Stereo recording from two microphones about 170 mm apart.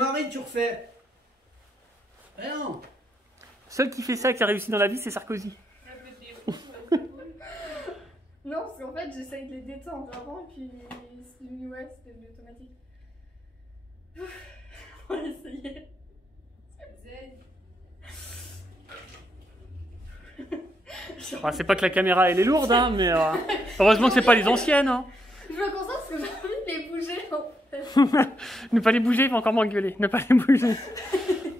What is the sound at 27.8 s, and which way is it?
Chuckle, 25° left (ahead or behind).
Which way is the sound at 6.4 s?
25° right (ahead or behind).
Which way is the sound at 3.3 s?
20° right (ahead or behind).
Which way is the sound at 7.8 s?
Centre (ahead or behind).